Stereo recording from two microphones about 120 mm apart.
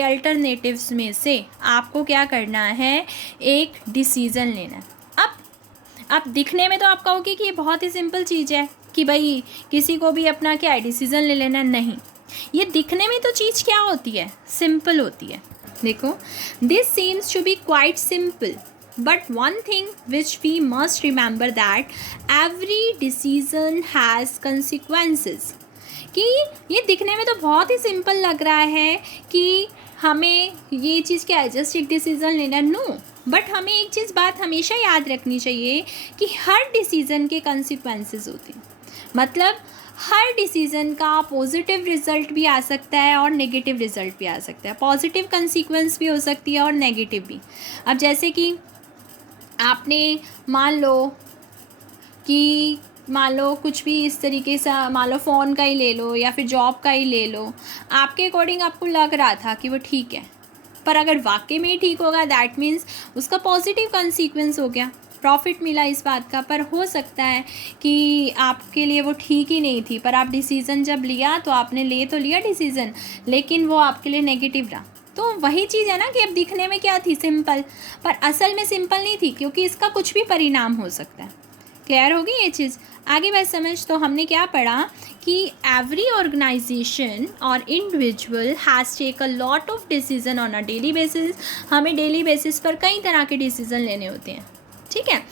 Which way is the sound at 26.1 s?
25° right (ahead or behind).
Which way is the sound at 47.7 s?
30° right (ahead or behind).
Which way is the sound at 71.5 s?
20° right (ahead or behind).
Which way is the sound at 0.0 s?
25° right (ahead or behind).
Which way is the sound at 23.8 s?
30° right (ahead or behind).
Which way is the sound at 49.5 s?
30° right (ahead or behind).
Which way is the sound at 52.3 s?
25° right (ahead or behind).